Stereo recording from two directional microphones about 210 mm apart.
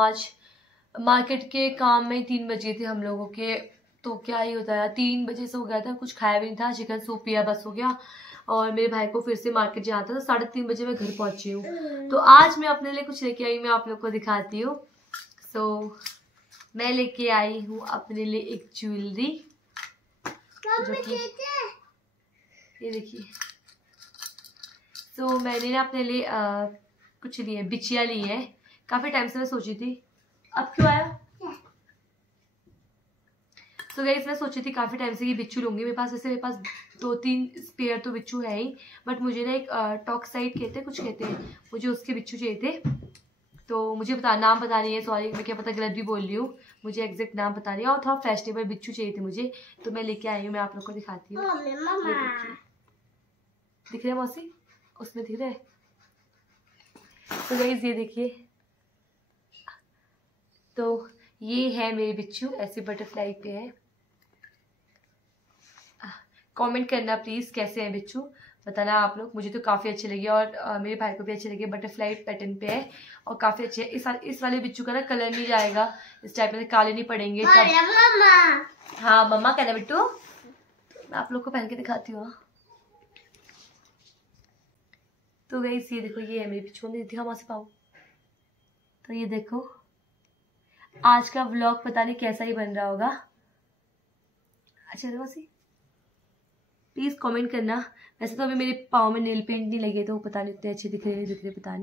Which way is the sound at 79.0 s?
5° left (ahead or behind).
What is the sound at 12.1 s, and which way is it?
A woman's voice, centre (ahead or behind).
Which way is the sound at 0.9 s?
Centre (ahead or behind).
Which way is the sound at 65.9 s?
10° left (ahead or behind).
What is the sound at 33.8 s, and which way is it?
Speech, 5° left (ahead or behind).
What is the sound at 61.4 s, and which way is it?
Speech, centre (ahead or behind).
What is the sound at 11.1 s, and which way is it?
Speech, 10° right (ahead or behind).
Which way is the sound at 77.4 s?
50° left (ahead or behind).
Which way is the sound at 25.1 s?
Centre (ahead or behind).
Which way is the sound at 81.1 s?
5° left (ahead or behind).